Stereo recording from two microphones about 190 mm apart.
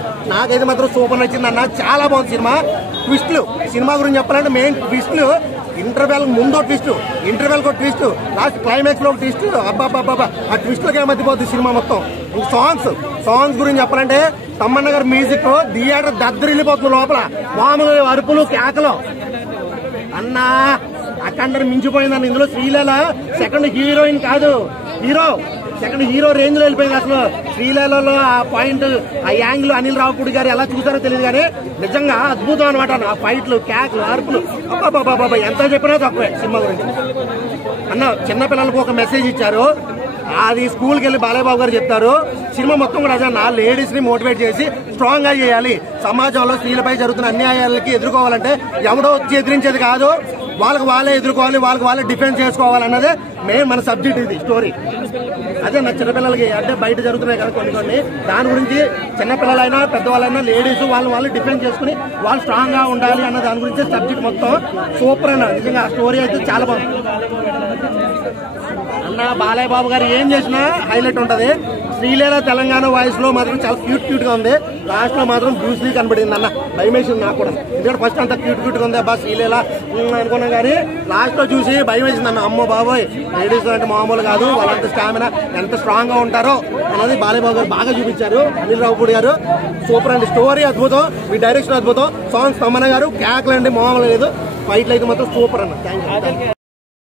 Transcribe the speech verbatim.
నాకైతే మాత్రం సూపర్ నచ్చింది అన్న, చాలా బాగుంది సినిమా. ట్విస్ట్లు సినిమా గురించి చెప్పాలంటే మెయిన్ ట్విస్ట్లు, ఇంటర్వెల్ ముందు ట్విస్ట్, ఇంటర్వెల్ ఒక ట్విస్ట్, లాస్ట్ క్లైమాక్స్ లో ఒక ట్విస్ట్. అబ్బాబ్బాబ్బా ఆ ట్విస్ట్ లోకి మధ్యపోతుంది సినిమా మొత్తం. సాంగ్స్ సాంగ్స్ గురించి చెప్పాలంటే తమ్మన్న గారి మ్యూజిక్ థియేటర్ దద్దరిల్లిపోతుంది లోపల. మామూలు అరుపులు కేకలు అన్నా అక్కడ మించిపోయిందన్న. ఇందులో శ్రీలీల సెకండ్ హీరోయిన్ కాదు, హీరో సెకండ్ హీరో రేంజ్ లో వెళ్ళిపోయింది. అసలు శ్రీలీలలో ఆ పాయింట్, ఆ యాంగిల్ అనిల్ రావుపూడి గారు ఎలా చూసారో తెలియదు కానీ నిజంగా అద్భుతం అనమాట. ఆ ఫైట్లు, కేకలు, అరుపులు అబ్బాబాబా ఎంత చెప్పినా తక్కువే సినిమా గురించి. అన్న చిన్నపిల్లలకు ఒక మెసేజ్ ఇచ్చారు, అది స్కూల్కి వెళ్ళి బాలయ్యబాబు గారు చెప్తారు. సినిమా మొత్తం కూడా అదే, లేడీస్ ని మోటివేట్ చేసి స్ట్రాంగ్ గా చేయాలి. సమాజంలో స్త్రీలపై జరుగుతున్న అన్యాయాలకి ఎదుర్కోవాలంటే ఎవడో వచ్చి ఎదిరించేది కాదు, వాళ్ళకి వాళ్ళే ఎదుర్కోవాలి, వాళ్ళకి వాళ్ళే డిఫెన్స్ చేసుకోవాలి అన్నదే మెయిన్ మన సబ్జెక్ట్. ఇది స్టోరీ అదే నా చిన్నపిల్లలకి అంటే బయట జరుగుతున్నాయి కదా కొన్ని కొన్ని, దాని గురించి చిన్నపిల్లలైనా పెద్దవాళ్ళైనా లేడీస్ వాళ్ళు వాళ్ళు డిఫెన్స్ చేసుకుని వాళ్ళు స్ట్రాంగ్ గా ఉండాలి అన్న దాని గురించి సబ్జెక్ట్ మొత్తం సూపర్ అన్న. నిజంగా ఆ స్టోరీ అయితే చాలా బాగుంది అన్న. బాలయ్య బాబు గారు ఏం చేసినా హైలైట్ ఉంటది. శ్రీలీల తెలంగాణ వాయిస్ లో మాత్రం చాలా క్యూట్ క్యూట్ గా ఉంది. లాస్ట్ లో మాత్రం బ్రూస్ లీ కనబడింది అన్న, భయమేసింది నాకు కూడా. ఎందుకంటే ఫస్ట్ అంతా క్యూట్ క్యూట్ గా ఉంది అబ్బా శ్రీలీల అనుకున్నా కానీ లాస్ట్ లో చూసి భయం వేసింది అన్న. అమ్మో బాబోయ్, లేడీస్ అంటే మామూలు కాదు, వాళ్ళంత స్టామినా ఎంత స్ట్రాంగ్ గా ఉంటారో అన్నది బాలయ్య బాబు గారు బాగా చూపించారు. అనిల్ రావుపూడి గారు సూపర్ అండి. స్టోరీ అద్భుతం, మీ డైరెక్షన్ అద్భుతం, సాంగ్స్ తమ్మన్న గారు కేకలండి మామూలు లేదు, ఫైట్లు అయితే మాత్రం సూపర్ అన్న. Thank you.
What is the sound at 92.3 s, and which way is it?
Speech, 10° right (ahead or behind).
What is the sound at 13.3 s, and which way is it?
A man's voice, 10° right (ahead or behind).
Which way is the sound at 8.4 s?
10° right (ahead or behind).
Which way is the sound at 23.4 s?
10° right (ahead or behind).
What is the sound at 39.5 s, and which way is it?
A man's voice, 10° right (ahead or behind).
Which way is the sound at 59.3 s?
15° right (ahead or behind).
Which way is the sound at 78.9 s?
10° right (ahead or behind).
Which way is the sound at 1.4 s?
5° right (ahead or behind).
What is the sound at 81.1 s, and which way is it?
Speech, 10° right (ahead or behind).